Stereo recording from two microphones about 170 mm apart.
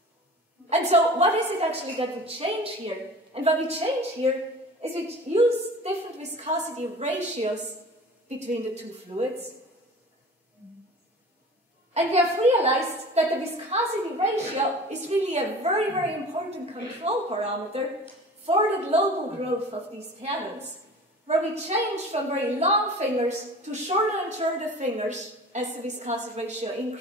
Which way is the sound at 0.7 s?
40° right (ahead or behind).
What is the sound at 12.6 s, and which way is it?
A woman's voice, 40° right (ahead or behind).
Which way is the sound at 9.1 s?
25° right (ahead or behind).